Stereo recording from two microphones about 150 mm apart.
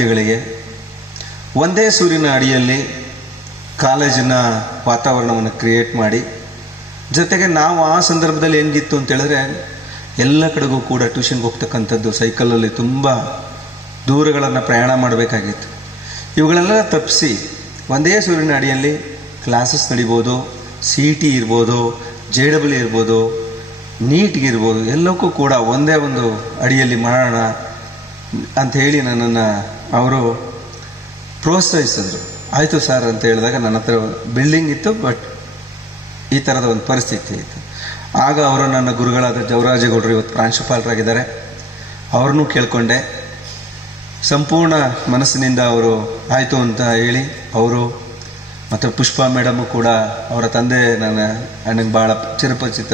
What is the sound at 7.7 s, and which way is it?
A man's voice, 40° right (ahead or behind).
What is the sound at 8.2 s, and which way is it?
A man's voice, 15° right (ahead or behind).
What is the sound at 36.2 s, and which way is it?
A man's voice, 15° right (ahead or behind).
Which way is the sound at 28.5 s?
15° right (ahead or behind).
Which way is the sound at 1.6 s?
15° right (ahead or behind).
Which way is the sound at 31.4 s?
15° right (ahead or behind).